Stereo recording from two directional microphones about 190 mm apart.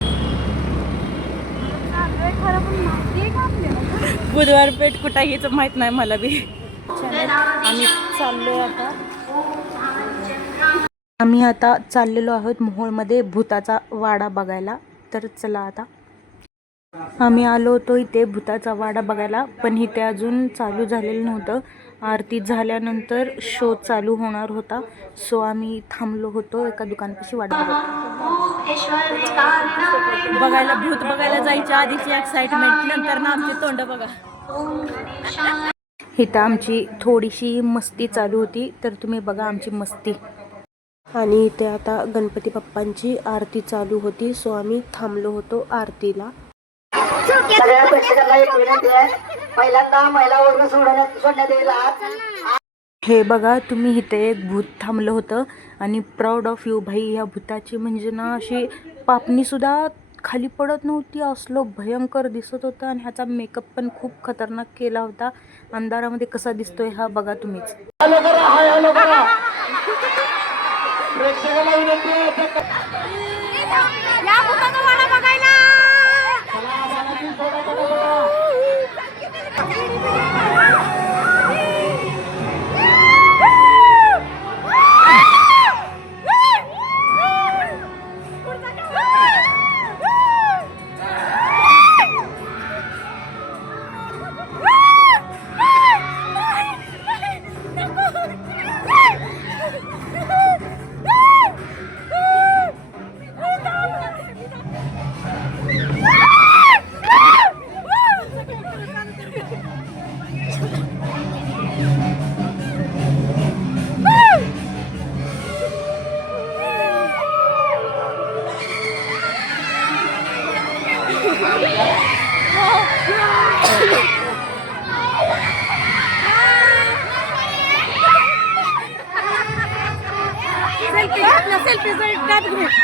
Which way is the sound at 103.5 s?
10° right (ahead or behind).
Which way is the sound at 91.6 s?
15° right (ahead or behind).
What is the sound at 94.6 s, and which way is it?
Music, 10° right (ahead or behind).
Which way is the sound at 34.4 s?
5° left (ahead or behind).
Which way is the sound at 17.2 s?
25° left (ahead or behind).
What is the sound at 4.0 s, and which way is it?
Speech, 30° right (ahead or behind).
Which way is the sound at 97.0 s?
5° left (ahead or behind).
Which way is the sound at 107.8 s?
10° left (ahead or behind).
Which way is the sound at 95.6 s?
Centre (ahead or behind).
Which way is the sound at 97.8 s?
20° right (ahead or behind).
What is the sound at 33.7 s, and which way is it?
Speech, 25° right (ahead or behind).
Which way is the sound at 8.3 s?
30° right (ahead or behind).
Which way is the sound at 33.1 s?
15° right (ahead or behind).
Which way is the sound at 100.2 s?
20° right (ahead or behind).